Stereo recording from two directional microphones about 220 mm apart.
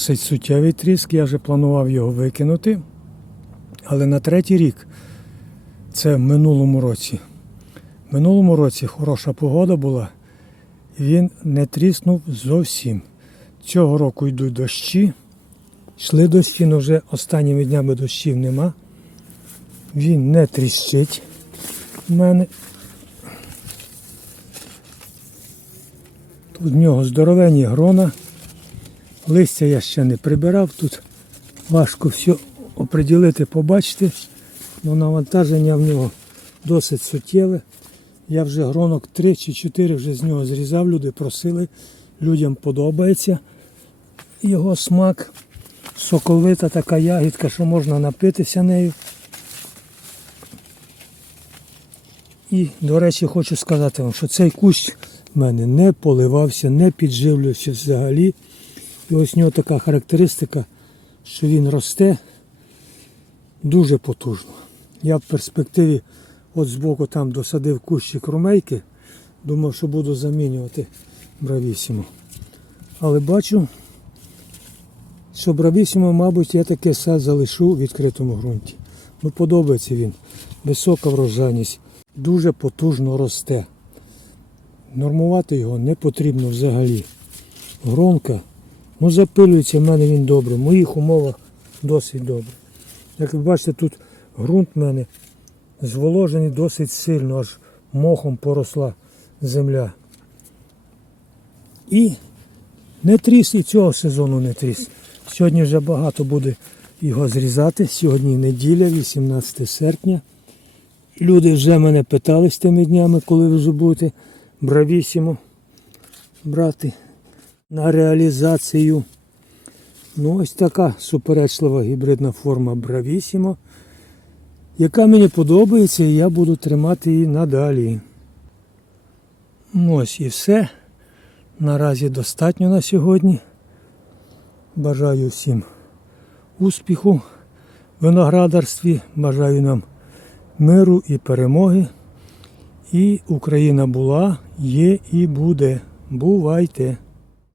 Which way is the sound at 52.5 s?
Centre (ahead or behind).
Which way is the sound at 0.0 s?
Centre (ahead or behind).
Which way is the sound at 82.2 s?
15° left (ahead or behind).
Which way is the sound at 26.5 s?
10° left (ahead or behind).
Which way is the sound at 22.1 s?
10° right (ahead or behind).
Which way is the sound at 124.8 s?
15° left (ahead or behind).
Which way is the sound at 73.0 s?
15° left (ahead or behind).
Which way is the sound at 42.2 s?
20° left (ahead or behind).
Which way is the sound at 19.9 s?
Centre (ahead or behind).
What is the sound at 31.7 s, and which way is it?
Speech, 15° left (ahead or behind).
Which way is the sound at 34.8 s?
20° left (ahead or behind).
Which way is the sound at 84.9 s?
15° left (ahead or behind).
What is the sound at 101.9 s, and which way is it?
Speech, 20° left (ahead or behind).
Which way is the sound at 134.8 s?
15° left (ahead or behind).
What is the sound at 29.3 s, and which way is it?
Speech, centre (ahead or behind).